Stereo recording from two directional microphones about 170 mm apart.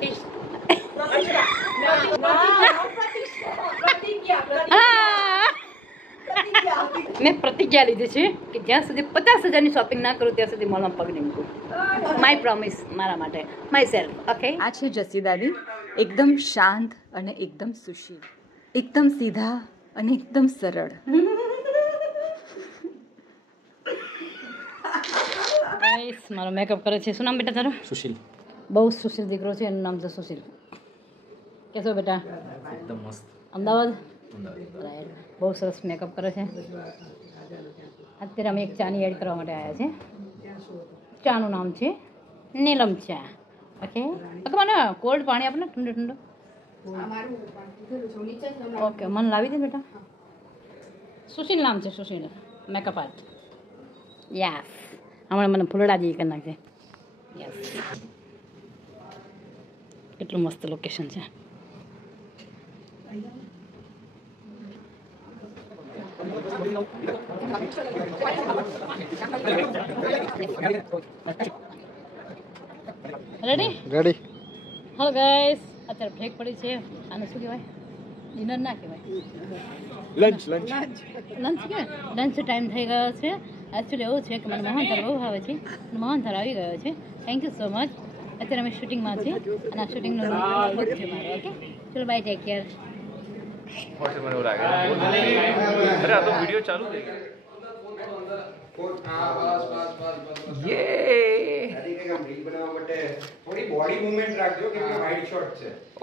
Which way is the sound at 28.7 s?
15° left (ahead or behind).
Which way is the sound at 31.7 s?
25° left (ahead or behind).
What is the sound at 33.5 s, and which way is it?
A woman's voice, 25° left (ahead or behind).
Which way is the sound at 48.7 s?
5° left (ahead or behind).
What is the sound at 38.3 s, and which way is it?
Speech, 10° left (ahead or behind).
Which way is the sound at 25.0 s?
Centre (ahead or behind).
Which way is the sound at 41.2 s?
10° left (ahead or behind).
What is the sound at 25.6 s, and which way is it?
Speech, 10° left (ahead or behind).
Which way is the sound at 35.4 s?
10° left (ahead or behind).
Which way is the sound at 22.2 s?
25° left (ahead or behind).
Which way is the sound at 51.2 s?
30° left (ahead or behind).